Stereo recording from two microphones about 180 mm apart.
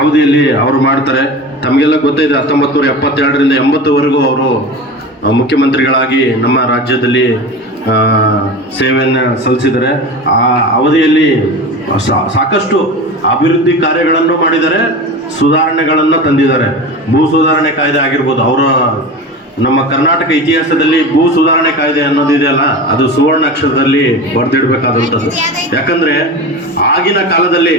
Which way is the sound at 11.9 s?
85° left.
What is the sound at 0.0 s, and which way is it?
A man's voice, 70° left (ahead or behind).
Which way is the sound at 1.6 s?
65° left (ahead or behind).